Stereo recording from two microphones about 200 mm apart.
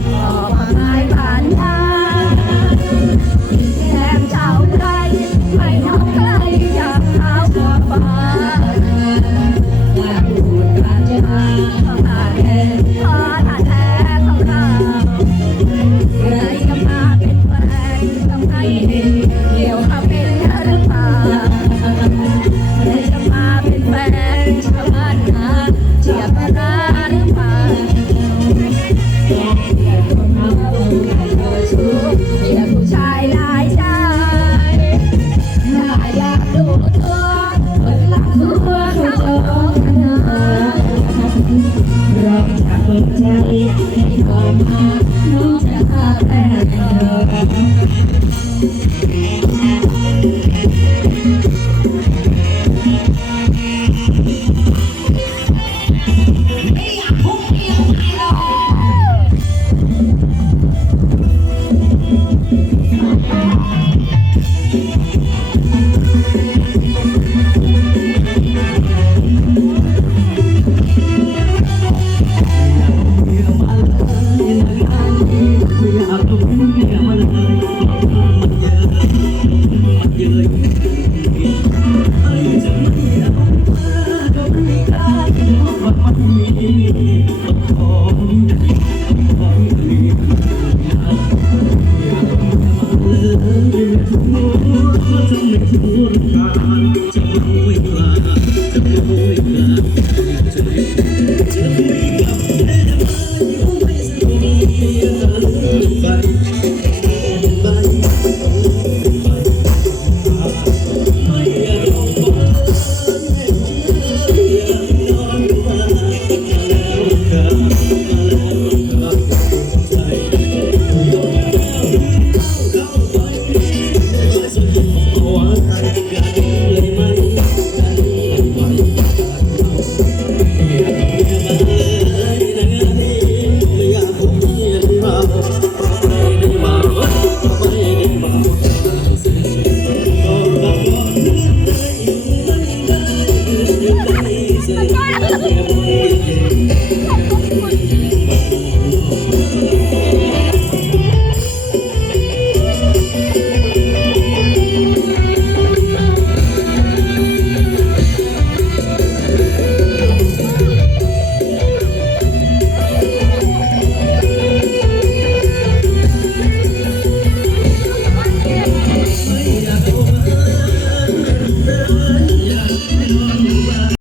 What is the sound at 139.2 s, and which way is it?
Music, 45° left (ahead or behind).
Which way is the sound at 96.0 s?
50° left (ahead or behind).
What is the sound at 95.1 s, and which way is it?
Music, 40° left (ahead or behind).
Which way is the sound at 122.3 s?
45° right (ahead or behind).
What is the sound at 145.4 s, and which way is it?
Music, 30° left (ahead or behind).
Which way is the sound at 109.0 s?
15° right (ahead or behind).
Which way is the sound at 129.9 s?
15° right (ahead or behind).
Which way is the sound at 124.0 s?
20° left (ahead or behind).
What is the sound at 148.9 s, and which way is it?
Music, 30° left (ahead or behind).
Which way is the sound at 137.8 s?
30° left (ahead or behind).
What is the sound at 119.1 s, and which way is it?
Music, 15° right (ahead or behind).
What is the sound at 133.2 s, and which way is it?
Music, 20° left (ahead or behind).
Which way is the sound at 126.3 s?
10° right (ahead or behind).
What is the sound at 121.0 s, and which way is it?
Music, 25° right (ahead or behind).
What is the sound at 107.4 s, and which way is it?
Music, 20° right (ahead or behind).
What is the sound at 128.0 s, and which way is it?
Music, 25° right (ahead or behind).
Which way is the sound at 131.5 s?
Centre (ahead or behind).